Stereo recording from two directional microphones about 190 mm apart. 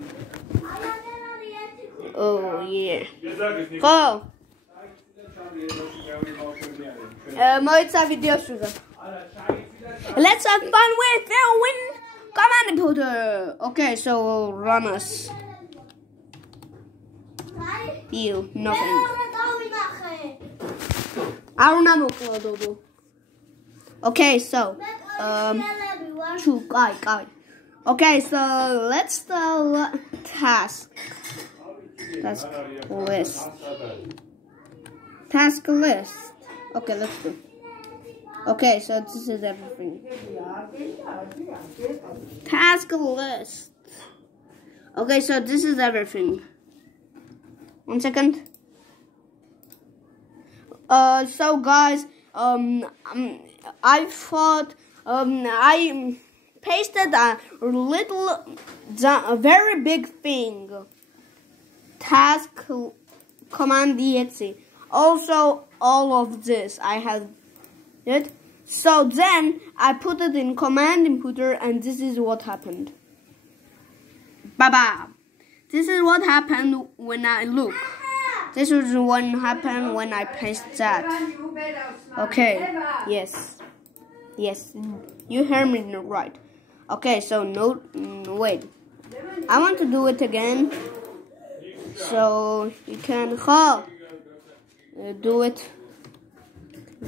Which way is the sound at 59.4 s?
20° right (ahead or behind).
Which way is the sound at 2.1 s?
10° right (ahead or behind).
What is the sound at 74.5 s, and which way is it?
A woman's voice, 5° left (ahead or behind).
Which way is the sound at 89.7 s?
50° right (ahead or behind).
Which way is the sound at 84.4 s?
40° right (ahead or behind).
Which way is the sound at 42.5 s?
5° left (ahead or behind).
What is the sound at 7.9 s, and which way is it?
A woman's voice, 20° right (ahead or behind).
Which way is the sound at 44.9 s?
5° left (ahead or behind).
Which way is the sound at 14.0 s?
10° right (ahead or behind).